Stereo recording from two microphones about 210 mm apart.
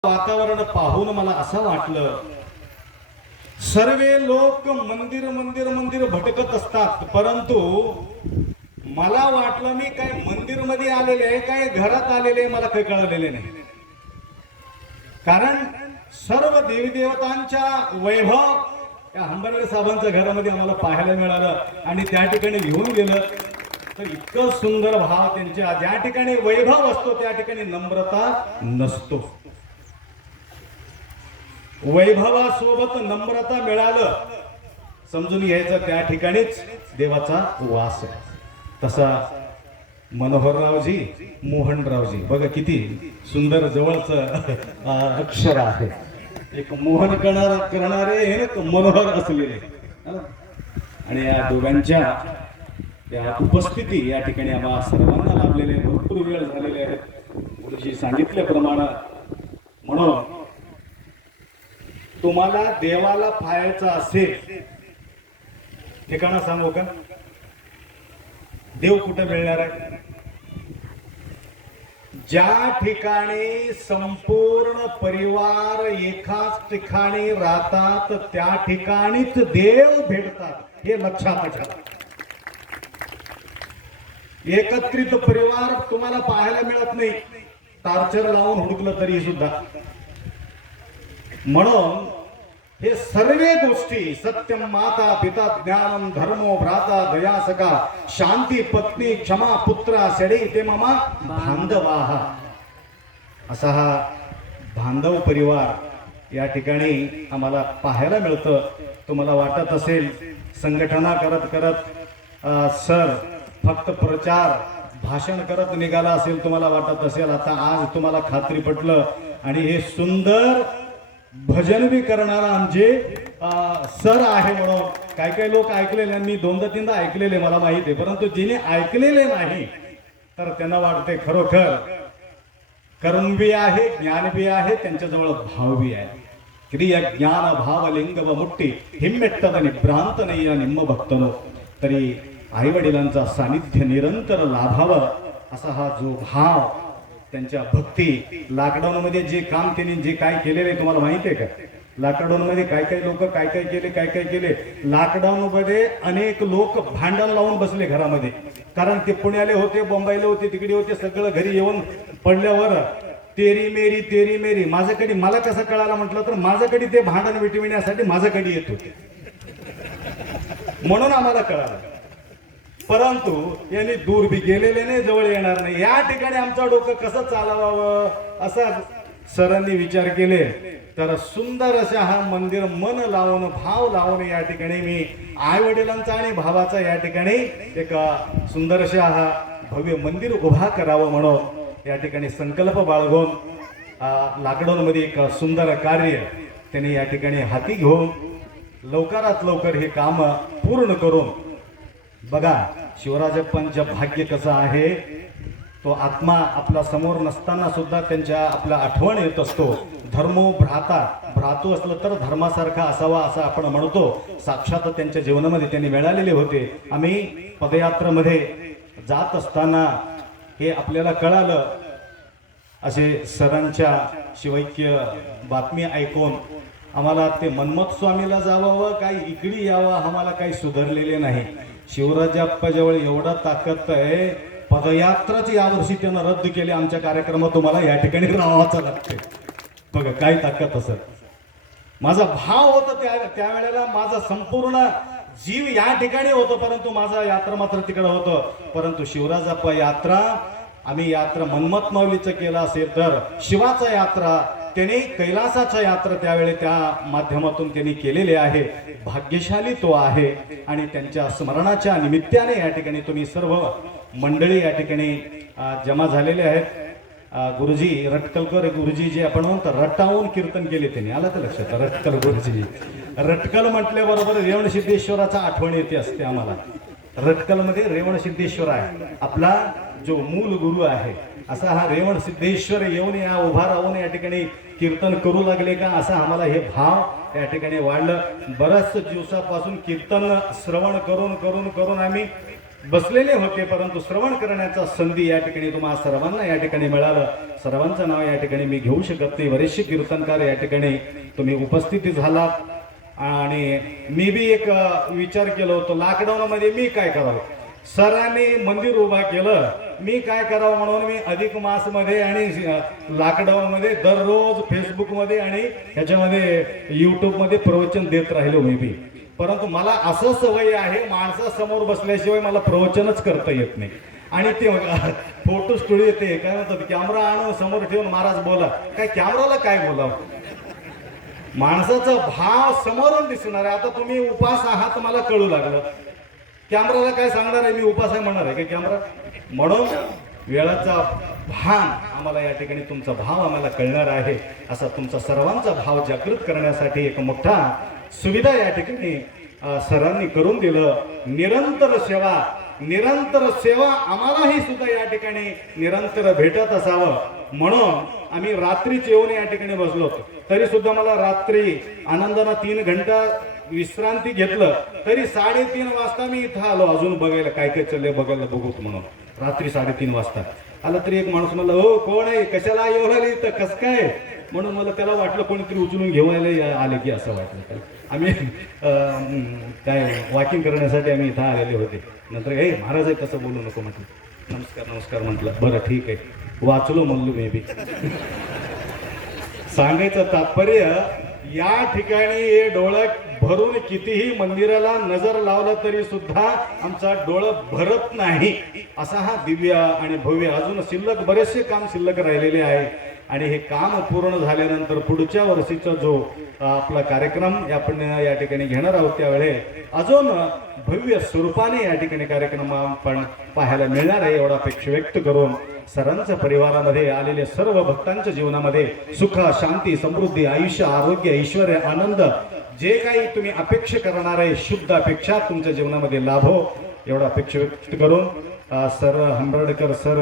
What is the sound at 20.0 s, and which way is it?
A man's voice, 55° right (ahead or behind).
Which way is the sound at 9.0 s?
55° right (ahead or behind).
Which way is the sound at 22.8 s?
40° left (ahead or behind).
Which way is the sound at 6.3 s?
55° right (ahead or behind).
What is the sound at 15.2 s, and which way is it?
A man's voice, 55° right (ahead or behind).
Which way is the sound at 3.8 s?
55° right (ahead or behind).